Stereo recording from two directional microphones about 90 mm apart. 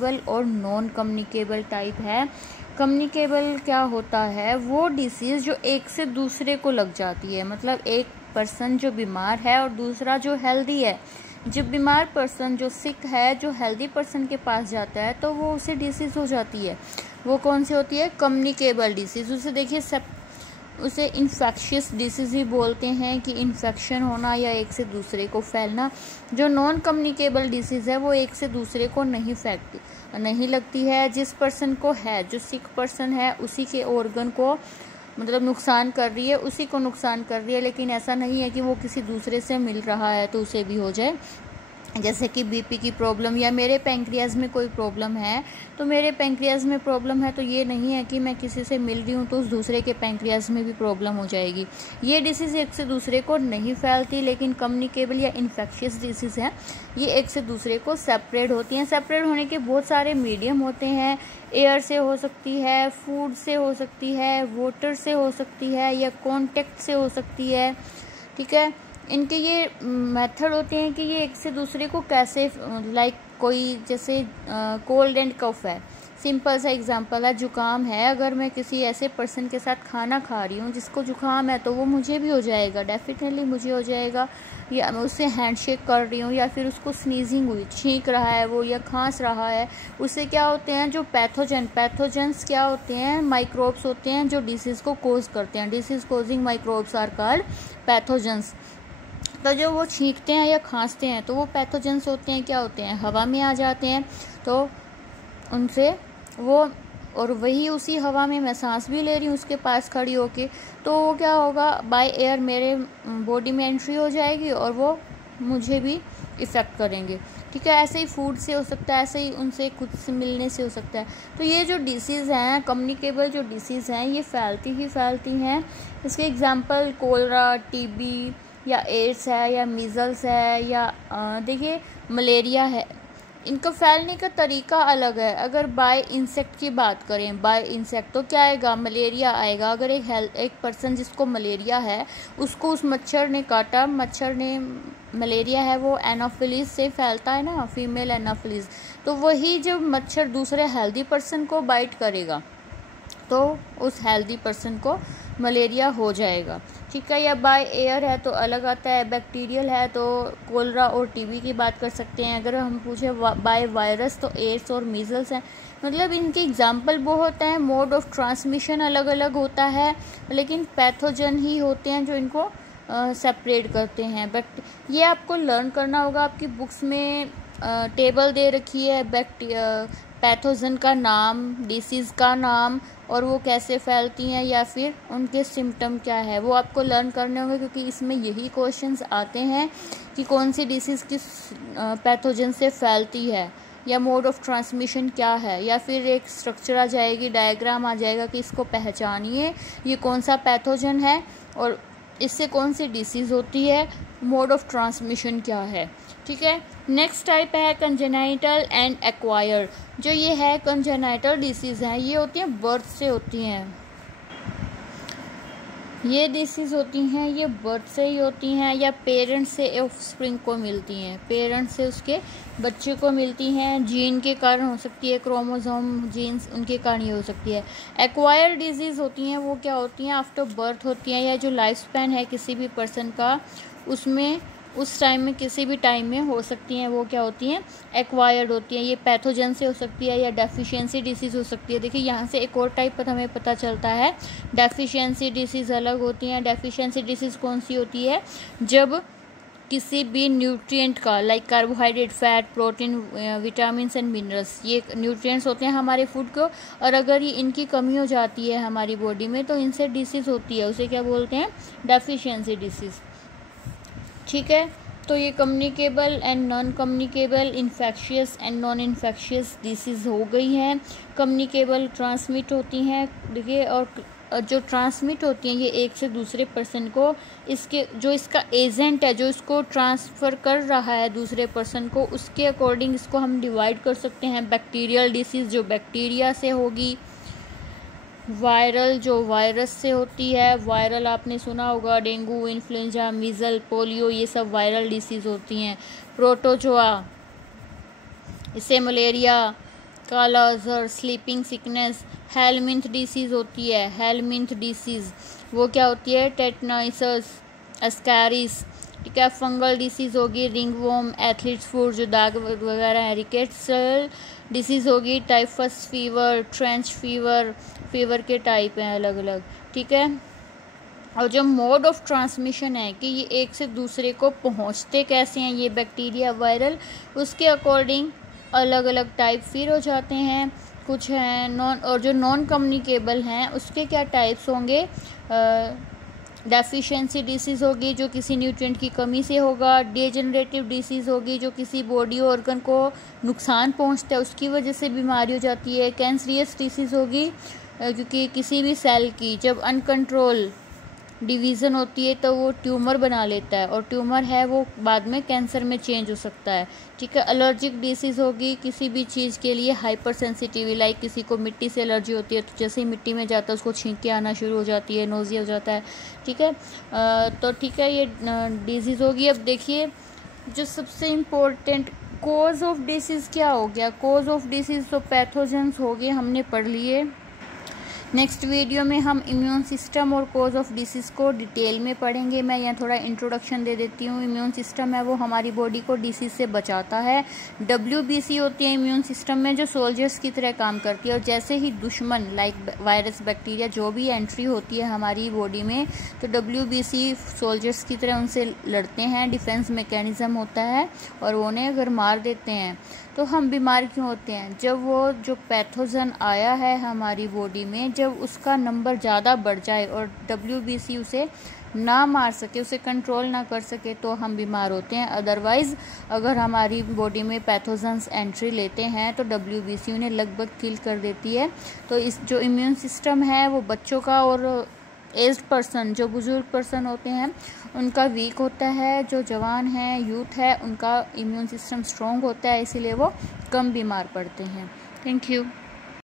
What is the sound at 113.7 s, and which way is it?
Speech, 30° left (ahead or behind).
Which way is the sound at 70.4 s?
25° left (ahead or behind).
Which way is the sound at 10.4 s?
30° left (ahead or behind).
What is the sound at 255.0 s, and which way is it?
Speech, 55° left (ahead or behind).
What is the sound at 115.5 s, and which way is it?
A woman's voice, 35° left (ahead or behind).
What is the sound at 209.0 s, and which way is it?
A woman's voice, 65° left (ahead or behind).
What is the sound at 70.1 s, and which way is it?
A woman's voice, 40° left (ahead or behind).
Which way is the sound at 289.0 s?
55° left (ahead or behind).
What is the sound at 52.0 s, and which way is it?
A woman's voice, 30° left (ahead or behind).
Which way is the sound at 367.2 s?
50° left (ahead or behind).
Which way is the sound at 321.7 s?
55° left (ahead or behind).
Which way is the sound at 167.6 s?
30° left (ahead or behind).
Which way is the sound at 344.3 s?
50° left (ahead or behind).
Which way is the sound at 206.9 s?
70° left (ahead or behind).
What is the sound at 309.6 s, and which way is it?
A woman's voice, 60° left (ahead or behind).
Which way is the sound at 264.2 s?
80° left.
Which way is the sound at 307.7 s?
80° left.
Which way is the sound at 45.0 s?
40° left (ahead or behind).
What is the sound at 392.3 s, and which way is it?
A woman's voice, 35° left (ahead or behind).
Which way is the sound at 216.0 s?
60° left (ahead or behind).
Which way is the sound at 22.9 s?
40° left (ahead or behind).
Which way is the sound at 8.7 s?
15° left (ahead or behind).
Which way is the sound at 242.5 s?
55° left (ahead or behind).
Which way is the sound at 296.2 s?
60° left (ahead or behind).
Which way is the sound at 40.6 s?
65° left (ahead or behind).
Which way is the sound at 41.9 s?
35° left (ahead or behind).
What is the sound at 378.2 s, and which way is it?
A woman's voice, 35° left (ahead or behind).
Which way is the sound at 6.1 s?
20° left (ahead or behind).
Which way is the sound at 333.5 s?
50° left (ahead or behind).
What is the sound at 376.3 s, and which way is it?
A woman's voice, 55° left (ahead or behind).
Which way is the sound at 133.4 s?
40° left (ahead or behind).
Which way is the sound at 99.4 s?
25° left (ahead or behind).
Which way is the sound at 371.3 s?
30° left (ahead or behind).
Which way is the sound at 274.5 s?
45° left (ahead or behind).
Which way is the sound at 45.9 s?
25° left (ahead or behind).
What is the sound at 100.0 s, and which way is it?
A woman's voice, 50° left (ahead or behind).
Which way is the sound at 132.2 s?
50° left (ahead or behind).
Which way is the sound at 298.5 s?
70° left (ahead or behind).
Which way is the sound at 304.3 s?
60° left (ahead or behind).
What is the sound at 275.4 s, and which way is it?
Speech, 55° left (ahead or behind).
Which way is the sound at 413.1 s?
30° left (ahead or behind).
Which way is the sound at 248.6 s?
80° left.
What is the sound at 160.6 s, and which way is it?
A woman's voice, 35° left (ahead or behind).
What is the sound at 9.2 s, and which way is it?
A woman's voice, 30° left (ahead or behind).